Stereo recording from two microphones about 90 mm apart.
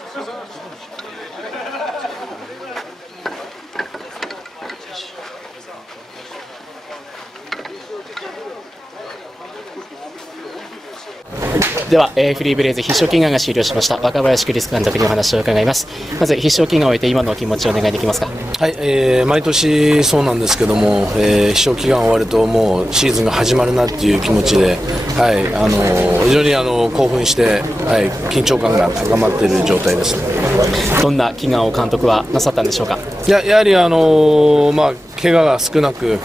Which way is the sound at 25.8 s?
25° right (ahead or behind).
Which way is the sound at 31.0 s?
Centre (ahead or behind).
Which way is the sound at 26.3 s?
5° right (ahead or behind).